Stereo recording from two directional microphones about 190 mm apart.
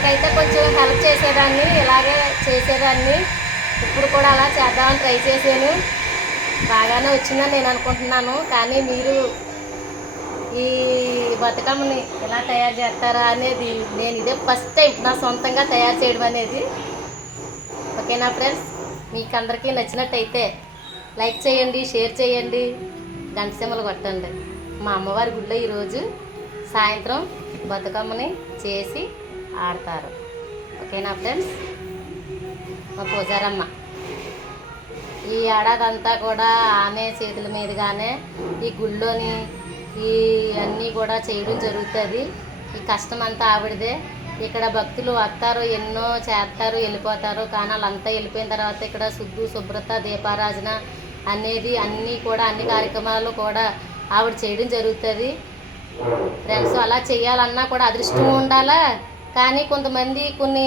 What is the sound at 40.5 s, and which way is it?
A woman's voice, 15° right (ahead or behind).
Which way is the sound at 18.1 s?
15° right (ahead or behind).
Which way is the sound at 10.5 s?
15° right (ahead or behind).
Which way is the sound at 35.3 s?
20° right (ahead or behind).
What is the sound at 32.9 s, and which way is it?
Child singing, 15° right (ahead or behind).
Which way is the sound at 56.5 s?
20° right (ahead or behind).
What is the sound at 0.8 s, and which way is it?
A woman's voice, 15° right (ahead or behind).